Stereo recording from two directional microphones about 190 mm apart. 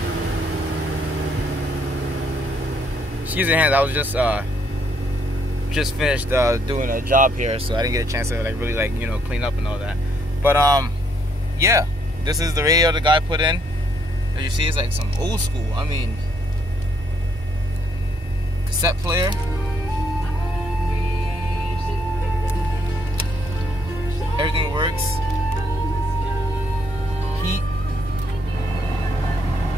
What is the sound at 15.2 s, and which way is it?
Speech, 20° right (ahead or behind).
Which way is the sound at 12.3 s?
20° right (ahead or behind).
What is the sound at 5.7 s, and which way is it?
Speech, centre (ahead or behind).